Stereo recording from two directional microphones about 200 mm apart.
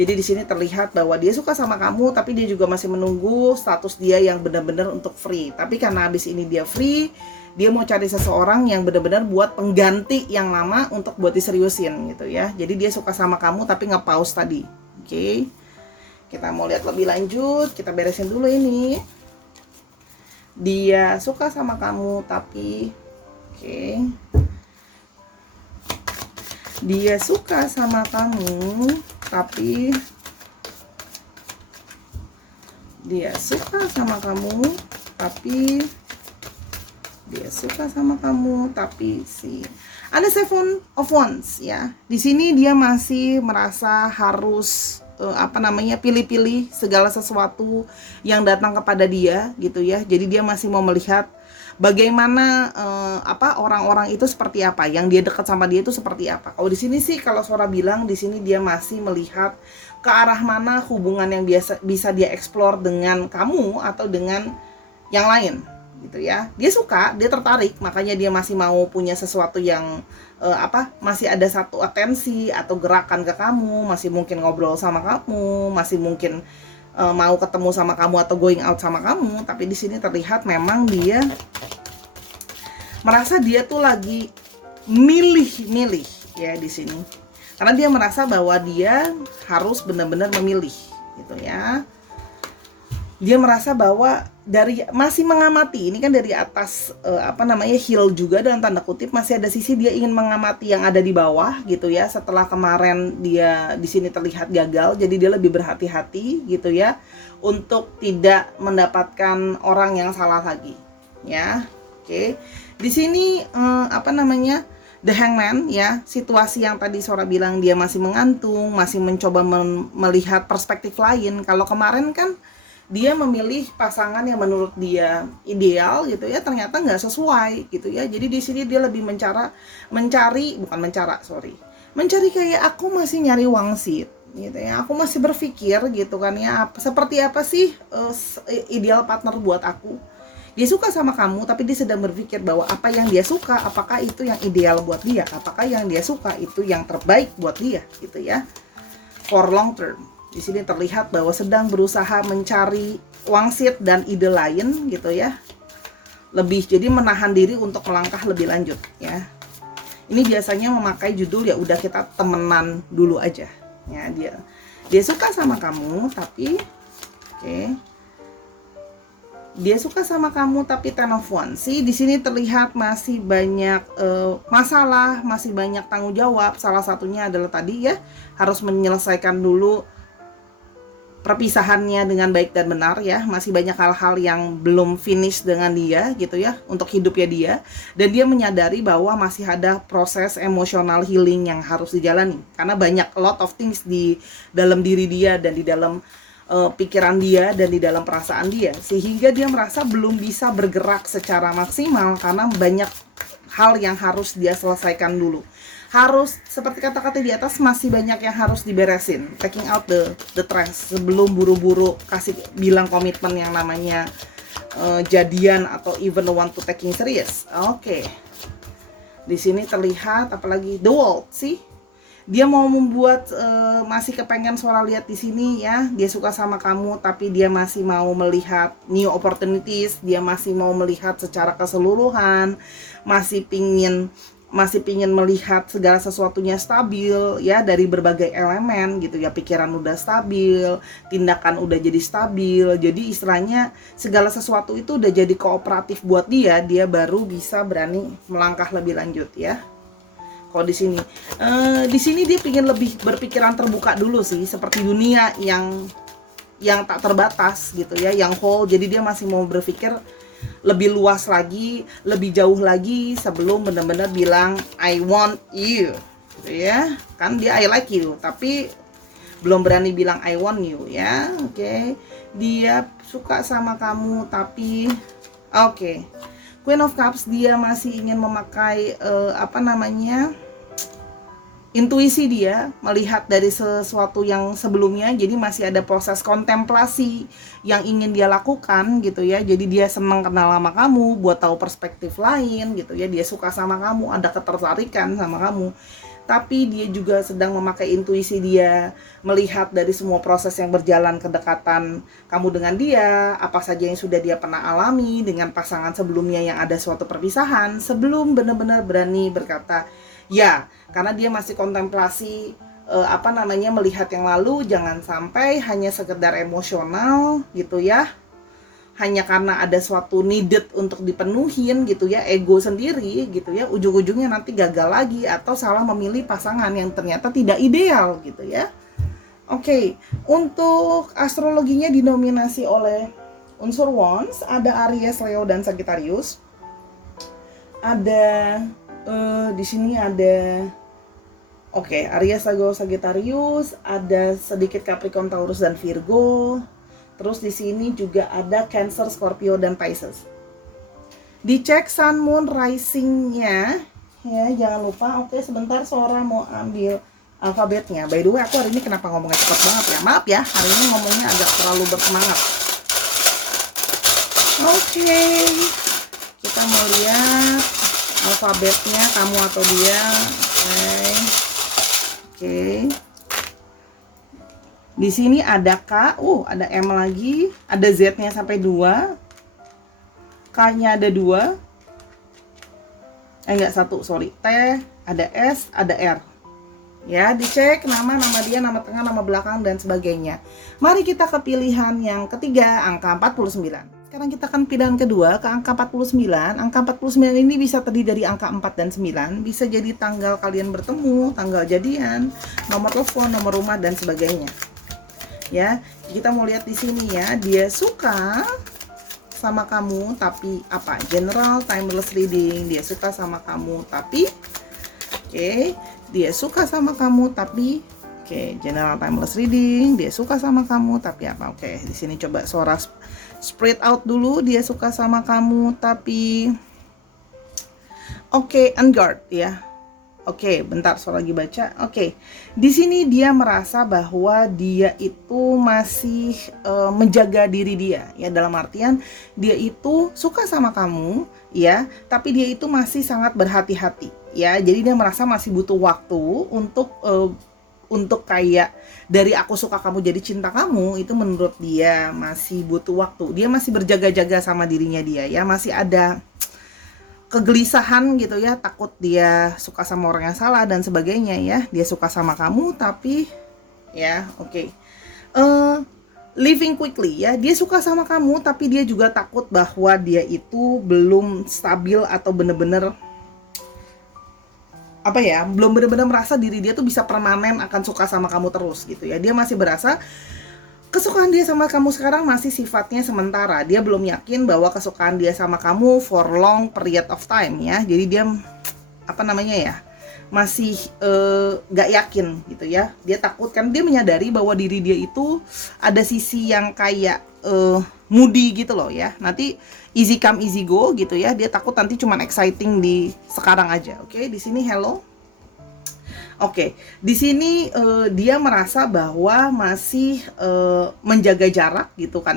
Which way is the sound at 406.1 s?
55° left (ahead or behind).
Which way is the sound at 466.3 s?
55° left (ahead or behind).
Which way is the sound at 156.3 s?
55° left (ahead or behind).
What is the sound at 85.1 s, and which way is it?
Speech, 55° left (ahead or behind).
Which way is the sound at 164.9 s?
50° left (ahead or behind).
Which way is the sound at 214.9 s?
50° left (ahead or behind).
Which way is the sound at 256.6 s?
55° left (ahead or behind).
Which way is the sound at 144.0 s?
25° left (ahead or behind).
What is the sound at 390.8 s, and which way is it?
A woman's voice, 30° left (ahead or behind).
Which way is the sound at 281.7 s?
55° left (ahead or behind).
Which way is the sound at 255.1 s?
50° left (ahead or behind).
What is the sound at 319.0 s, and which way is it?
Speech, 55° left (ahead or behind).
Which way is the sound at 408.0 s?
55° left (ahead or behind).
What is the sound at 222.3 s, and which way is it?
Speech, 55° left (ahead or behind).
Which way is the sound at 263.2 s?
55° left (ahead or behind).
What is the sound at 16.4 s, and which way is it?
Speech, 55° left (ahead or behind).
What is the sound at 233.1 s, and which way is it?
Speech, 50° left (ahead or behind).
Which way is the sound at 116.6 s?
50° left (ahead or behind).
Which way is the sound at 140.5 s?
50° left (ahead or behind).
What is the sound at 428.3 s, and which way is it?
Speech, 55° left (ahead or behind).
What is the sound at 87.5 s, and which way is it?
Speech, 50° left (ahead or behind).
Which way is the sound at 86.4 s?
25° left (ahead or behind).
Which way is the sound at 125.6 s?
55° left (ahead or behind).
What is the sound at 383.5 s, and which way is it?
Speech, 45° left (ahead or behind).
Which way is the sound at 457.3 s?
50° left (ahead or behind).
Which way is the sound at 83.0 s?
50° left (ahead or behind).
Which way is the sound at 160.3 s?
50° left (ahead or behind).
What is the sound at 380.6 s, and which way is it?
Speech, 45° left (ahead or behind).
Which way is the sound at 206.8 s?
55° left (ahead or behind).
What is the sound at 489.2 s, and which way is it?
Speech, 55° left (ahead or behind).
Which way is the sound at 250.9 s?
30° left (ahead or behind).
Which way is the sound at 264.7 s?
55° left (ahead or behind).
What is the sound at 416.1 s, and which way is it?
A woman's voice, 50° left (ahead or behind).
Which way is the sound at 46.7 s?
45° left (ahead or behind).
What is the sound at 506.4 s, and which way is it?
Speech, 50° left (ahead or behind).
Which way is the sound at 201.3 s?
50° left (ahead or behind).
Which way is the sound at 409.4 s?
55° left (ahead or behind).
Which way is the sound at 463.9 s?
50° left (ahead or behind).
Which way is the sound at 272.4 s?
55° left (ahead or behind).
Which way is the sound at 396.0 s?
35° left (ahead or behind).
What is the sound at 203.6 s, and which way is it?
Speech, 50° left (ahead or behind).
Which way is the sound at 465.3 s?
55° left (ahead or behind).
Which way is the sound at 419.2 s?
45° left (ahead or behind).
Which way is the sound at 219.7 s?
55° left (ahead or behind).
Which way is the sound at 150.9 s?
55° left (ahead or behind).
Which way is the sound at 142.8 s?
50° left (ahead or behind).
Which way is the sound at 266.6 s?
55° left (ahead or behind).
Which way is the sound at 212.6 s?
50° left (ahead or behind).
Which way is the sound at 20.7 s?
55° left (ahead or behind).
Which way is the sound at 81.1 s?
25° left (ahead or behind).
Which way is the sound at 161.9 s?
55° left (ahead or behind).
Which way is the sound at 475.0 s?
40° left (ahead or behind).